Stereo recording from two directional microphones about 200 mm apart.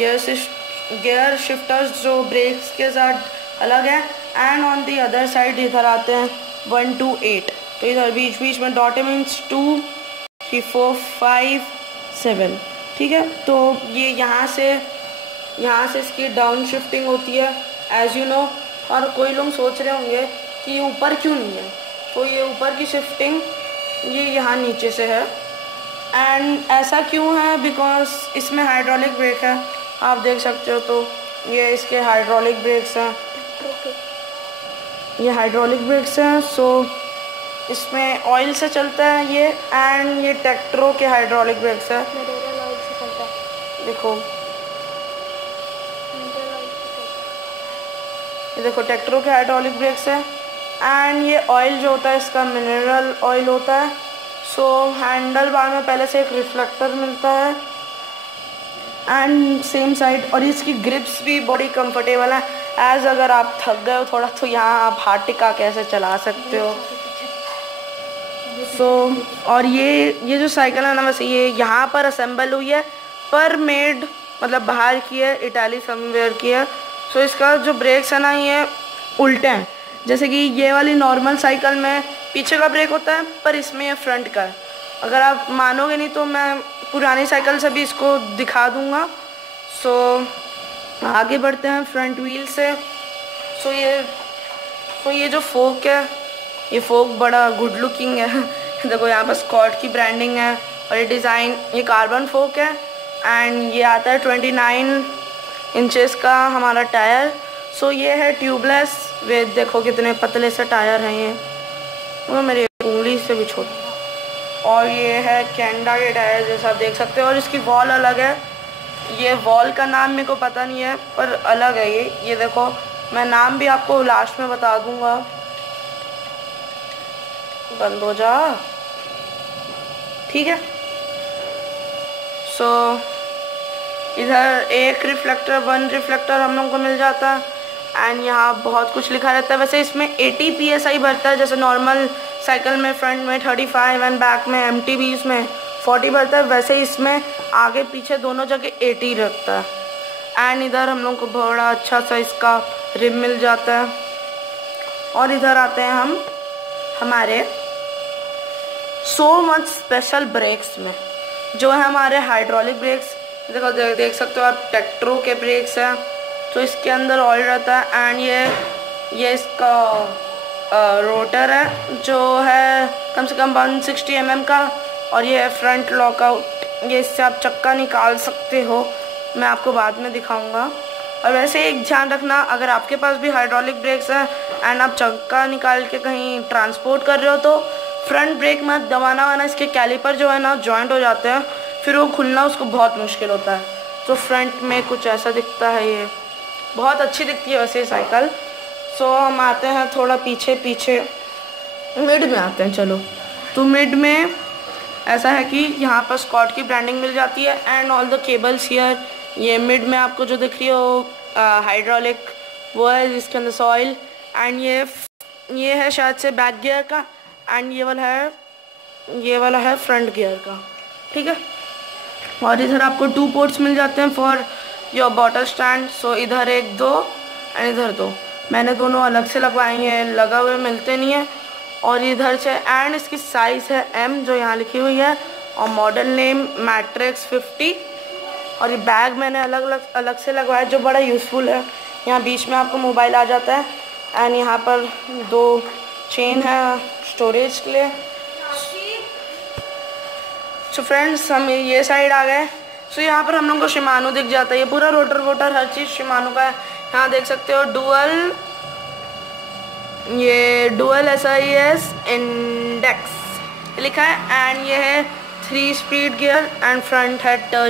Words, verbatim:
Gear shifters जो breaks के साथ अलग है। And on the other side इधर आते हैं वन टू एट, तो इधर बीच बीच में dot means to three four five seven, ठीक है। तो ये यहाँ से यहाँ से इसकी डाउन शिफ्टिंग होती है एज यू नो। और कोई लोग सोच रहे होंगे कि ये ऊपर क्यों नहीं है, तो ये ऊपर की शिफ्टिंग ये यहाँ नीचे से है। एंड ऐसा क्यों है, बिकॉज इसमें हाइड्रोलिक ब्रेक है, आप देख सकते हो। तो ये इसके हाइड्रोलिक ब्रेक्स हैं, ये हाइड्रोलिक ब्रेक्स हैं। सो इसमें ऑयल से चलता है ये, एंड ये टेक्ट्रो के हाइड्रोलिक ब्रेक्स है। देखो ये देखो टेक्ट्रो के हाइड्रोलिक ब्रेक्स है। एंड ये ऑयल जो होता है इसका मिनरल ऑयल होता है। सो हैंडल बार में पहले से एक रिफ्लेक्टर मिलता है एंड सेम साइड। और इसकी ग्रिप्स भी बड़ी कंफर्टेबल है, एज अगर आप थक गए हो थोड़ा तो यहाँ आप हाथ टिका कैसे चला सकते हो। सो so, और ये ये जो साइकिल है ना, वैसे ये यहाँ पर असेंबल हुई है, पर मेड मतलब बाहर की है, इटाली समवेयर की है। सो so, इसका जो ब्रेक्स है ना ये उल्टे हैं, जैसे कि ये वाली नॉर्मल साइकिल में पीछे का ब्रेक होता है, पर इसमें ये फ्रंट का है। अगर आप मानोगे नहीं तो मैं पुरानी साइकिल से भी इसको दिखा दूँगा। सो so, आगे बढ़ते हैं फ्रंट व्हील से। सो so, ये सो so, ये जो फोक है, ये फोक बड़ा गुड लुकिंग है। देखो यहाँ पर स्कॉट की ब्रांडिंग है और ये डिज़ाइन, ये कार्बन फोक है। एंड ये आता है ट्वेंटी नाइन इंचेस का हमारा टायर। सो so, ये है ट्यूबलेस। वे देखो कितने पतले से टायर हैं ये, वो मेरी उंगली से भी छोटा। और ये है कैनेडा के टायर जैसा आप देख सकते हो। और इसकी वॉल अलग है, ये वॉल का नाम मेरे को पता नहीं है पर अलग है ये ये देखो, मैं नाम भी आपको लास्ट में बता दूंगा। बंद हो जा, ठीक है। सो so, इधर एक रिफ्लेक्टर वन रिफ्लेक्टर हम लोग को मिल जाता है। एंड यहाँ बहुत कुछ लिखा रहता है। वैसे इसमें एटी पी एस आई भरता है, जैसे नॉर्मल साइकिल में फ्रंट में थर्टी फाइव एंड बैक में एम टी बी इसमें फोर्टी भरता है, वैसे इसमें आगे पीछे दोनों जगह एटी रखता है। एंड इधर हम लोग को बड़ा अच्छा सा इसका रिम मिल जाता है। और इधर आते हैं हम हमारे सो मच स्पेशल ब्रेक्स में, जो है हमारे हाइड्रोलिक ब्रेक्स। देखो दे, देख सकते हो आप, टेक्ट्रो के ब्रेक्स हैं। तो इसके अंदर ऑयल रहता है। एंड ये ये इसका आ, रोटर है जो है कम से कम वन सिक्सटी एम एम का। और ये है फ्रंट लॉकआउट, ये इससे आप चक्का निकाल सकते हो, मैं आपको बाद में दिखाऊंगा। और वैसे एक ध्यान रखना, अगर आपके पास भी हाइड्रोलिक ब्रेक्स हैं एंड आप चक्का निकाल के कहीं ट्रांसपोर्ट कर रहे हो तो फ्रंट ब्रेक मत दबाना, वरना इसके कैलिपर जो है ना जॉइंट हो जाते हैं, फिर वो खुलना उसको बहुत मुश्किल होता है। तो फ्रंट में कुछ ऐसा दिखता है, ये बहुत अच्छी दिखती है वैसे साइकिल। सो so, हम आते हैं थोड़ा पीछे पीछे मिड में आते हैं। चलो, तो मिड में ऐसा है कि यहाँ पर स्कॉट की ब्रांडिंग मिल जाती है and all the cables here. ये मिड में आपको जो दिख रही हो हाइड्रोलिक वो है जिसके अंदर से ऑयल। एंड ये ये है शायद से बैक गियर का, एंड ये वाला है ये वाला है फ्रंट गियर का, ठीक है। और इधर आपको टू पोर्ट्स मिल जाते हैं फॉर योर बॉटल स्टैंड। सो इधर एक दो एंड इधर दो, मैंने दोनों अलग से लगवाए हैं, लगा हुए मिलते नहीं है। और इधर से एंड इसकी साइज़ है एम जो यहाँ लिखी हुई है, और मॉडल नेम मैट्रिक्स फिफ्टी। और ये बैग मैंने अलग अलग अलग से लगवाया जो बड़ा यूज़फुल है। यहाँ बीच में आपको मोबाइल आ जाता है एंड यहाँ पर दो चेन है स्टोरेज के लिए। सो फ्रेंड्स, हम ये साइड आ गए। सो so, यहाँ पर हम लोग को शिमानो दिख जाता है, ये पूरा रोटर वोटर हर चीज़ शिमानो का है। यहाँ देख सकते हो डुअल ये dual S I S index लिखा है। एंड ये है three speed gear and front है टर्न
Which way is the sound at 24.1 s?
20° right (ahead or behind).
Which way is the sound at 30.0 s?
25° right (ahead or behind).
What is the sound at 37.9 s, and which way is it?
Speech, 15° left (ahead or behind).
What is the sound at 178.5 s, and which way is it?
A woman's voice, 5° right (ahead or behind).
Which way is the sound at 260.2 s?
Centre (ahead or behind).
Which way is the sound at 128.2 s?
Centre (ahead or behind).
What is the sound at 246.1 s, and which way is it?
Speech, 5° right (ahead or behind).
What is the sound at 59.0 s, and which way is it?
A woman's voice, 15° right (ahead or behind).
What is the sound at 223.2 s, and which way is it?
A woman's voice, centre (ahead or behind).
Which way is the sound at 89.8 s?
Centre (ahead or behind).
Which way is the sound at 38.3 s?
Centre (ahead or behind).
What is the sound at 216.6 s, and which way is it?
A woman's voice, 30° right (ahead or behind).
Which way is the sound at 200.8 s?
Centre (ahead or behind).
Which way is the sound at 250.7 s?
Centre (ahead or behind).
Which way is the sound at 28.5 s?
50° right (ahead or behind).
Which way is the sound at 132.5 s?
Centre (ahead or behind).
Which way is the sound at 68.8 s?
5° right (ahead or behind).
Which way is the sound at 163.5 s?
5° right (ahead or behind).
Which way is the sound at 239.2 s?
10° right (ahead or behind).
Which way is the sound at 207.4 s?
25° right (ahead or behind).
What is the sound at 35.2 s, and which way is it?
A woman's voice, 20° right (ahead or behind).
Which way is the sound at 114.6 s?
5° right (ahead or behind).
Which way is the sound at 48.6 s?
10° right (ahead or behind).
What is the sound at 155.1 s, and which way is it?
Speech, 10° left (ahead or behind).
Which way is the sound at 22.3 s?
20° right (ahead or behind).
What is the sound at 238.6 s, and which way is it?
Speech, 15° left (ahead or behind).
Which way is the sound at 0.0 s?
40° right (ahead or behind).